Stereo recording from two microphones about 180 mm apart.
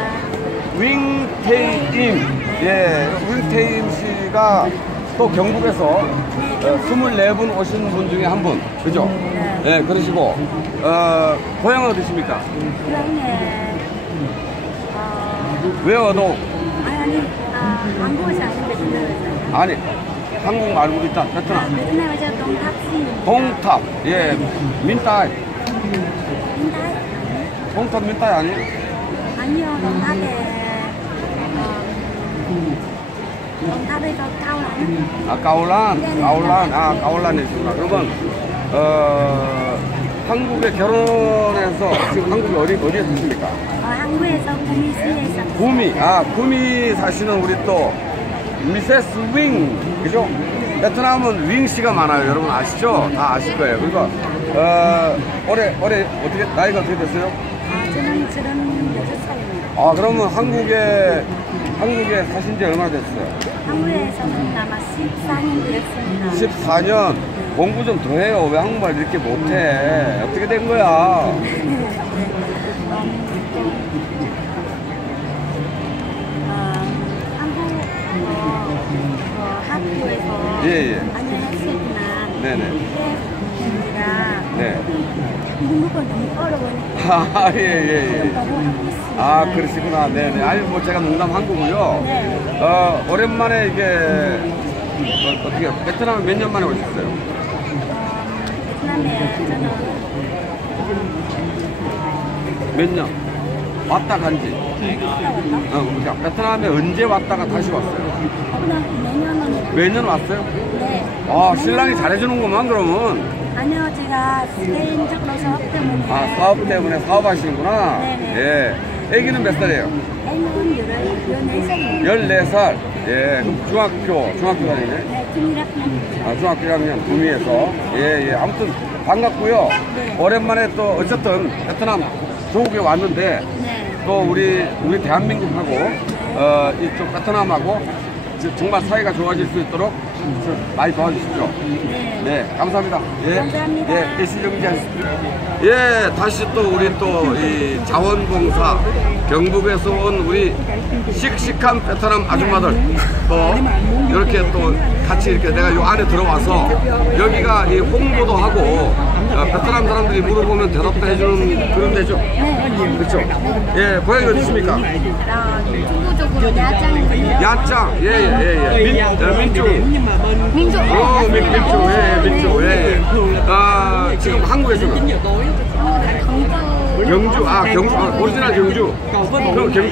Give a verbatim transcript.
윙태임, 예, 윙태임 씨가 또 경북에서 스물네 분 오신 분 중에 한 분, 그죠? 네. 예, 그러시고, 어, 고향은 어디십니까? 고향에, 어... 왜 어동? 아니, 아니, 아, 한국에 사는데 베트남에서. 아니, 한국 말고 일단 베트남. 아, 베트남에서 동탑시. 동탑, 예, 민타이. 민타이? 동탑 민타이 아니에요? 아니요, 동탑에. 동탑에서 가오란. 아, 가오란? 네네, 가오란. 아, 가오란에 있구나. 그러면, 어, 한국에 결혼해서 지금 한국에 어디, 어디에 사십니까? 어, 한국에서 구미시에서. 구미. 아, 구미 사시는 우리 또, 미세스 윙. 그죠? 베트남은 윙 씨가 많아요. 여러분 아시죠? 다 아실 거예요. 그러니까, 어, 올해, 올해 어떻게, 나이가 어떻게 됐어요? 아, 저는 지금 여섯 살입니다. 아, 그러면 한국에, 한국에 사신 지 얼마나 됐어요? 한국에서는 아마 십사 년 됐습니다. 십사 년? 공부 좀 더 해요. 왜 한국말 이렇게 못해? 어떻게 된 거야? 한국 학교에서 예, 예. 안녕했었지만 네네. 네. 한국어가 너무 어려우니까 아, 예, 예, 예. 아, 그러시구나. 네네. 아니, 뭐, 제가 농담한 거고요. 네. 어, 오랜만에 이게, 어, 어떻게, 베트남에 몇 년 만에 오셨어요? 어, 베트남에 저는. 몇 년? 왔다 간지? 어, 그러니까 베트남에 언제 왔다가 다시 왔어요? 그냥 매년 매년 왔어요? 네. 아, 신랑이 잘해주는구만, 그러면. 아니요, 제가 개인적으로 사업 때문에. 아, 사업 때문에 사업하시는구나? 네네. 예. 애기는 몇 살이에요? 애는 열네 살이에요. 열네 살? 예. 그럼 중학교, 중학교 다니네? 네, 중일 학년. 아, 중학교 일 학년, 구미에서. 예, 예. 아무튼 반갑고요. 네. 오랜만에 또, 어쨌든 베트남 조국에 왔는데, 네. 또 우리, 우리 대한민국하고, 네. 어, 이쪽 베트남하고, 정말 사이가 좋아질 수 있도록 많이 도와주십시오. 네. 네, 감사합니다. 예. 감사합니다. 예, 일시정지하십시오. 예, 다시 또 우리 또 이 자원봉사 경북에서 온 우리 씩씩한 베트남 아줌마들 또 이렇게 또 같이 이렇게 내가 요 안에 들어와서 여기가 이 홍보도 하고 어, 베트남 사람들이 물어보면 대답도 해주는 그런 데죠? 네. 그렇죠? 예, 고향이 어디십니까? 아, 중부적으로 야짱이요. 야짱, 예, 예, 예, 예. 민, 민주. 민주. 어, 민, 민주, 예, 예, 민주, 예, 예. 아, 지금 한국에서는? 경주. 경주, 아, 경주, 아, 오리지널 경주. 그럼 경주.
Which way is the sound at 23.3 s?
10° right (ahead or behind).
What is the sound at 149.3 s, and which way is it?
Speech, 5° left (ahead or behind).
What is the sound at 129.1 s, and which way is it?
Speech, 10° right (ahead or behind).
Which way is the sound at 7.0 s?
20° right (ahead or behind).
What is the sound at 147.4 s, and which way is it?
Speech, centre (ahead or behind).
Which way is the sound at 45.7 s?
15° right (ahead or behind).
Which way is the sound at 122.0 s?
10° right (ahead or behind).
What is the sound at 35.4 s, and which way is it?
Speech, 10° right (ahead or behind).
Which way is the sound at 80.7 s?
5° right (ahead or behind).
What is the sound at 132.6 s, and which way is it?
Speech, 10° right (ahead or behind).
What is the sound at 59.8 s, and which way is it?
Speech, 15° right (ahead or behind).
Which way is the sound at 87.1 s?
5° right (ahead or behind).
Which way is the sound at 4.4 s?
20° right (ahead or behind).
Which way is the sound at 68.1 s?
5° right (ahead or behind).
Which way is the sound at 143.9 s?
10° right (ahead or behind).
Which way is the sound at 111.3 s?
10° right (ahead or behind).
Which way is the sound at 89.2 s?
10° right (ahead or behind).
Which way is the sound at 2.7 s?
15° right (ahead or behind).